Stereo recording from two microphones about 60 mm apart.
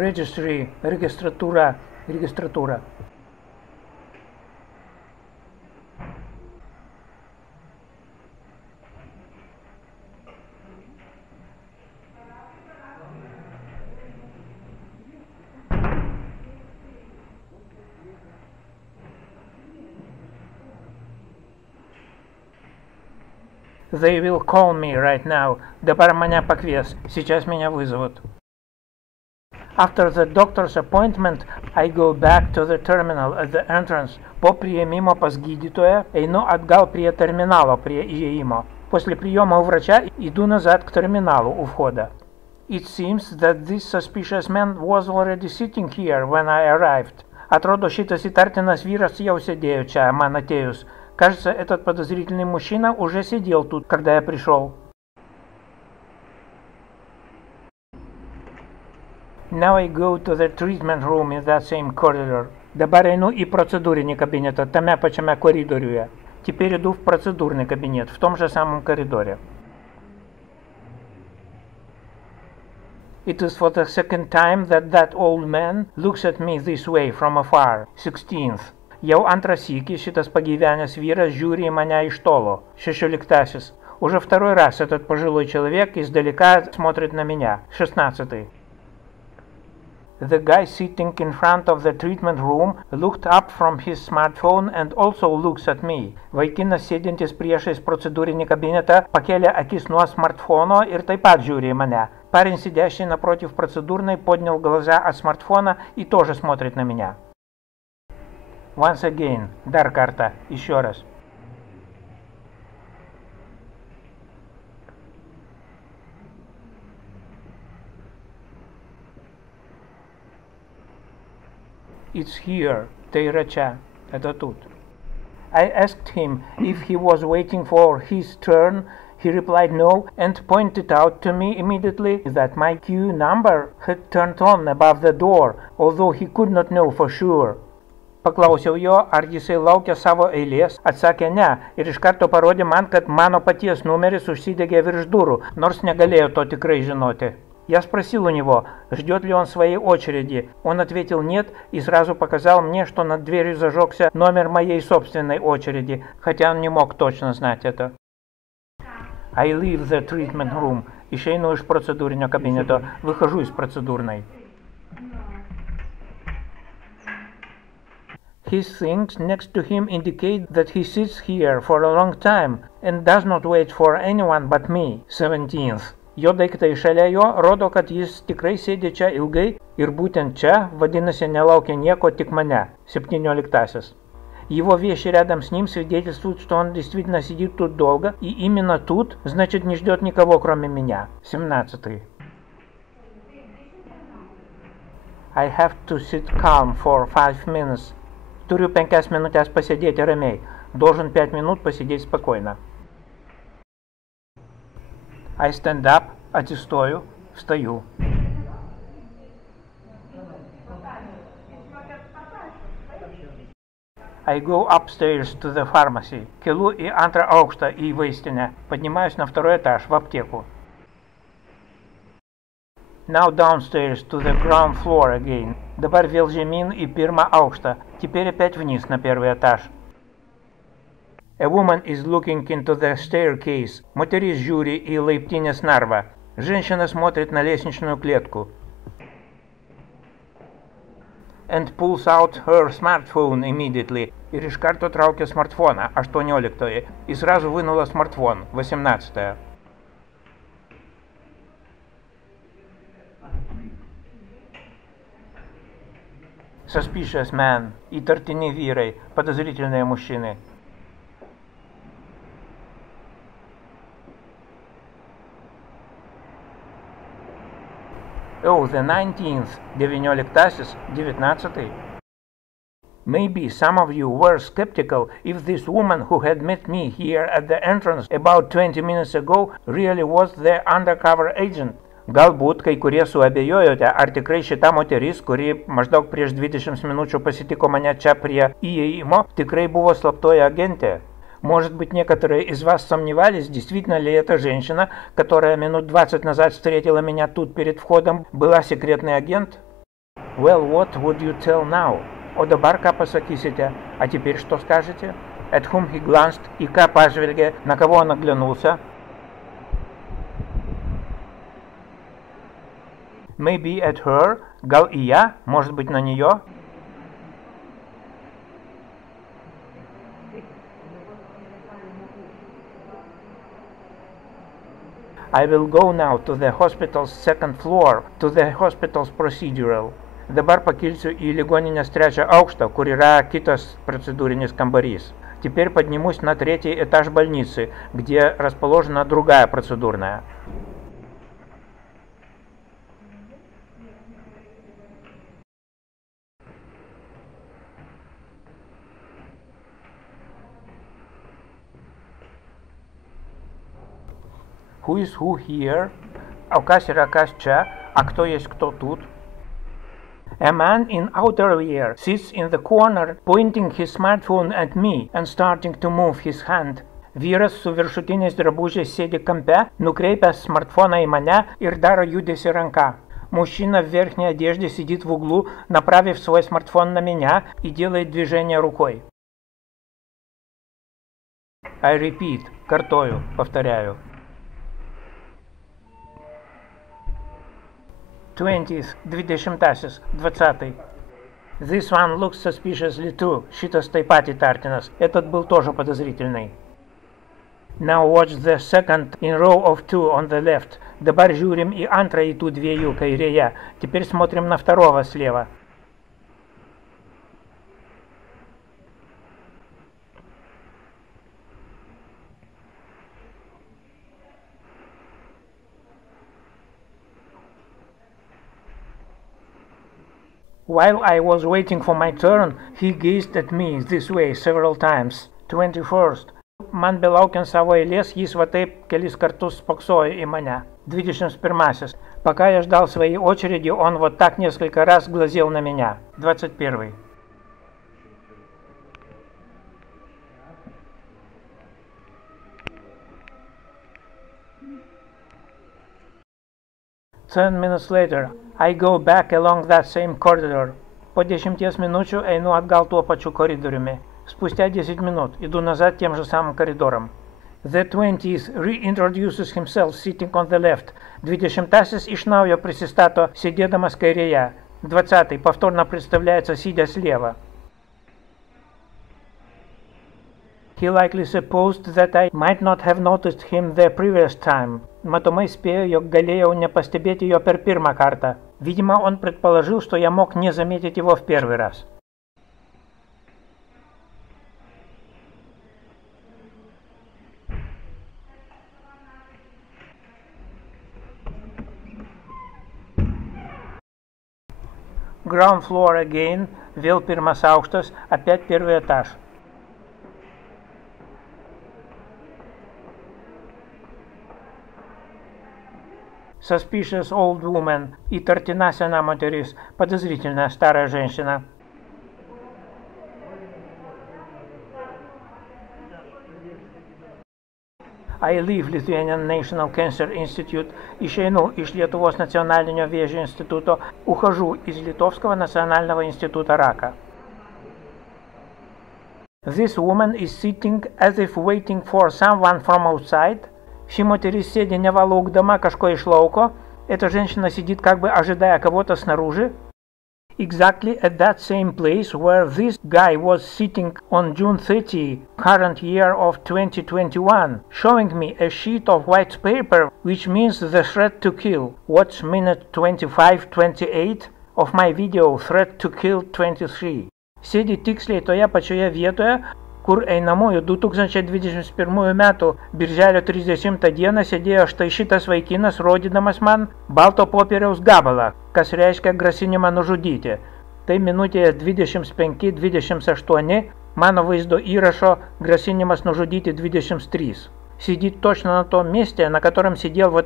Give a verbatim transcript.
Registry, registratura, registratura. They will call me right now. Dabar mane pakvies. Сейчас меня вызовут. After the doctor's appointment, I go back to the terminal at the entrance. Po priėmimo pas gydytoją einu atgal prie terminalo, prie įėjimo. После приема у врача иду назад к терминалу у входа. It seems that this suspicious man was already sitting here when I arrived. Atrodo, šitas įtartinas vyras jau sėdėjo čia, man atėjus. Кажется, этот подозрительный мужчина уже сидел тут, когда я пришел. Now I go to the treatment room in that same corridor. Dabar einu į procedūrinį kabinetą, tame pačiame koridoriuje. Теперь иду в процедурный кабинет, в том же самом коридоре. It is for the second time that that old man looks at me this way from afar. sixteenth. Jau antrą sykį šitas pagyvenęs vyras žiūri į mane iš tolo. шестнадцатый. Уже второй раз этот пожилой человек издалека смотрит на меня. шестнадцатый. The guy sitting in front of the treatment room looked up from his smartphone and also looks at me. Vaikinas sėdintis priešais procedūrinį kabinetą pakėlė akis nuo смартфона ir taip pat žiūri į мане. Парень, сидящий напротив процедурной, поднял глаза от смартфона и тоже смотрит на меня. Once again. Дар карта. Еще раз. It's here. Tai yra čia. Это тут. I asked him if he was waiting for his turn. He replied no and pointed out to me immediately that my queue number had turned on above the door, although he could not know for sure. Paklausiau jo, ar jisai laukia savo eilės, atsakė ne, ir iš karto parodė man, kad mano paties numeris užsidegė virš durų, nors негалею то tikrai žinoti. Я спросил у него, ждет ли он своей очереди. Он ответил нет и сразу показал мне, что над дверью зажегся номер моей собственной очереди, хотя он не мог точно знать это. I leave the treatment room. Išeinu iš procedūrinio kabineto, выхожу из процедурной. His things next to him indicate that he sits here for a long time and does not wait for anyone but me. seventeenth. Jo daiktai šalia jo rodo, kad jis tikrai sėdi čia ilgai ir būtent čia, vadinasi, nelaukia nieko, tik mane. septynioliktasis. Его вещи рядом с ним свидетельствуют, что он действительно сидит тут долго, и именно тут, значит, не ждет никого, кроме меня. семнадцатый. I have to sit calm for five minutes. Turiu penkias minutės pasėdėti ramiai. Должен пять минут посидеть спокойно. I stand up, atsistoju, встаю. I go upstairs to the pharmacy. Кeliu į antrą aukštą į vaistinę. Поднимаюсь на второй этаж, в аптеку. Now downstairs to the ground floor again. Dabar vėl žemyn į pirmą aukštą. Теперь опять вниз на первый этаж. A woman is looking into the staircase. Moteris žiūri į laiptinės narvą. Женщина смотрит на лестничную клетку. And pulls out her smartphone immediately. Ir iš karto traukia smartfoną, aštuonioliktoji. И сразу вынула смартфон, восемнадцатая. Suspicious man. Įtartini vyrai, подозрительные мужчины. Oh, the nineteenth, девятнадцатый, девятнадцатый. Maybe some of you were skeptical if this woman who had met me here at the entrance about twenty minutes ago really was the undercover agent. Galbūt kai kurie suabejojote, ar tikrai šita moteris, kuri maždaug prieš dvidešimt minučių pasitiko mane čia prie įėjimo, tikrai buvo slaptoji agentė. Может быть, некоторые из вас сомневались, действительно ли эта женщина, которая минут двадцать назад встретила меня тут перед входом, была секретный агент? Well, what would you tell now? O dabar ką pasakysite? А теперь что скажете? At whom he glanced, и ką pažvelgė, на кого он оглянулся? Maybe at her, gal и я, может быть на нее? I will go now to the hospital's second floor, to the hospital's procedural. Dabar pakilsiu į ligoninės trečią aukštą, kur yra kitas процедуринės камбарys. Теперь поднимусь на третий этаж больницы, где расположена другая процедурная. Who is who here? А kas yra kas čia? А кто есть кто тут? A man in outerwear sits in the corner, pointing his smartphone at me and starting to move his hand. Vyras su viršutiniais drabužiais sėdi kampe, nukreipęs смартфона į мane ir daro judesį ranka. Мужчина в верхней одежде сидит в углу, направив свой смартфон на меня и делает движение рукой. I repeat, картою, повторяю. twentieth, dvidešimtasis, двадцатый. This one looks suspiciously too. Šitas taip pat įtartinas. Этот был тоже подозрительный. Now watch the second in row of two on the left. Dabar žiūrim į antrąjį tų dviejų kairėje. Теперь смотрим на второго слева. While I was waiting for my turn, he gazed at me this way several times. twenty-first. Man belaukiant savo eilės, jis va taip kelis kartus споксоя į меня. двадцать первый. Пока я ждал своей очереди, он вот так несколько раз глазел на меня. двадцать первый. Ten minutes later, I go back along that same corridor. Po dešimties minučių einu atgal tuo pačiu koridoriumi. Спустя десять минут иду назад тем же самым коридором. The twentieth reintroduces himself sitting on the left. Dvidešimtasis iš naujo prisistato sėdėdamas kairėje. Двадцатый повторно представляется сидя слева. He likely supposed that I might not have noticed him the previous time. Маtomai spėjo, jog galėjau nepastebėti jo per pirmą kartą. Видимо, он предположил, что я мог не заметить его в первый раз. Ground floor again, vėl pirmas aukštas, опять первый этаж. Suspicious old woman, įtartina sena moteris, подозрительная старая женщина. I leave Lithuanian National Cancer Institute, išeinu iš Lietuvos nacionalinio vėžio instituto, ухожу из Литовского национального института рака. This woman is sitting as if waiting for someone from outside. Ši moteris sėdi nevalaukdama kažko iš lauko. Эта женщина сидит как бы ожидая кого-то снаружи. Exactly at that same place where this guy was sitting on June thirtieth, current year of twenty twenty-one, showing me a sheet of white paper, which means the threat to kill. Watch minute twenty-five twenty-eight of my video Threat to Kill twenty-three. Sėdi tiksliai toje pačioje vietoje, kur einamųjų du tūkstančiai dvidešimt pirmųjų metų birželio trisdešimtą dieną sėdėjo štai šitas vaikinas, rodydamas man balto popieriaus gabalą, kas reiškia grasinimą nužudyti. Tai minutėje dvidešimt penki dvidešimt aštuoni mano vaizdo įrašо grасinimas nužудить двадцать три. Сидит точно на том месте, на котором сидел вот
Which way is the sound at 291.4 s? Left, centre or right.
Right.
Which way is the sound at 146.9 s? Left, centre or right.
Right.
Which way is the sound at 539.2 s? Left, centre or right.
Right.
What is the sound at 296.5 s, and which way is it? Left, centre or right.
Speech, right.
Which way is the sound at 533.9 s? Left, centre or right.
Right.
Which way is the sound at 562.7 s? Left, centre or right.
Right.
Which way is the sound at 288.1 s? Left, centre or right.
Right.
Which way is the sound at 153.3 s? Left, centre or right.
Right.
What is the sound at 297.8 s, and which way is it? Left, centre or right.
Speech, right.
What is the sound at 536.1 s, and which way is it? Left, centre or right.
Speech, right.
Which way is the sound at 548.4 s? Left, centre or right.
Right.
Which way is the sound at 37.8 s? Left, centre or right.
Right.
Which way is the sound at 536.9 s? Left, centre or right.
Right.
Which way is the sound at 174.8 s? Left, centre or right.
Right.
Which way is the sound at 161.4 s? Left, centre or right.
Right.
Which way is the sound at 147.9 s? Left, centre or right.
Centre.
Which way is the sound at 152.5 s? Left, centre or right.
Right.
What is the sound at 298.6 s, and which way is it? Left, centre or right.
Speech, right.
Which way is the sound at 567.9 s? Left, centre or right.
Right.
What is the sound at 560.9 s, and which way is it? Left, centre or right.
Speech, right.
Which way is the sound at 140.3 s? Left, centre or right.
Right.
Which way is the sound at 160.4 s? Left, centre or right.
Centre.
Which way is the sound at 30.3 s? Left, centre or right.
Right.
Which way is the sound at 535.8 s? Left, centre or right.
Right.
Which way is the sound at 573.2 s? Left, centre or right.
Right.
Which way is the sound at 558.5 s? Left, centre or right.
Right.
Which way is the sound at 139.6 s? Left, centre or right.
Right.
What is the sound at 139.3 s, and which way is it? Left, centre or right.
Speech, right.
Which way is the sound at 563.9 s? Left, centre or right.
Right.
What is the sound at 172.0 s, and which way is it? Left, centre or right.
Speech, right.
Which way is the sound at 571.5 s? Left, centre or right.
Right.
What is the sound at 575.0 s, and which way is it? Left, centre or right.
Speech, right.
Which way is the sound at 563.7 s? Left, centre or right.
Right.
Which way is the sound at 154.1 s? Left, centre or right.
Right.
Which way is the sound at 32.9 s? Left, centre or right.
Right.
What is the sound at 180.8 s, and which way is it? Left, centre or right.
Speech, right.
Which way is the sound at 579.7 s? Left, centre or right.
Right.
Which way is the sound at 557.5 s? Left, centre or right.
Right.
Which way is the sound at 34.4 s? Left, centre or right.
Right.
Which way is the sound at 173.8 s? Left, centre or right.
Right.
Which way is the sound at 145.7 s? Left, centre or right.
Right.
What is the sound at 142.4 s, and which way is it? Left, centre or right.
Speech, right.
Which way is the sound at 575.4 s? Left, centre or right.
Right.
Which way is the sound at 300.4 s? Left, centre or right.
Centre.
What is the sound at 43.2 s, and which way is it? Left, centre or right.
Speech, right.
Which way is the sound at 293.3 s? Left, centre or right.
Right.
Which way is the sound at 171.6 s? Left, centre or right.
Right.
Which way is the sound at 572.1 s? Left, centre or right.
Right.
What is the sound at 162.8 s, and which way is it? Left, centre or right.
Speech, centre.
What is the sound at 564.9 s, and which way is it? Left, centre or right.
Speech, right.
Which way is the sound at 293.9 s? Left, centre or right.
Right.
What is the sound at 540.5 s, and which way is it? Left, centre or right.
Speech, centre.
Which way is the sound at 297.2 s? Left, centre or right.
Right.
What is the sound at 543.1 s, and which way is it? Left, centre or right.
Speech, right.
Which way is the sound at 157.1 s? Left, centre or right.
Right.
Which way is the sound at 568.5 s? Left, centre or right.
Right.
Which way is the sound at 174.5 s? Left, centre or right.
Right.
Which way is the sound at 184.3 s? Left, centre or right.
Right.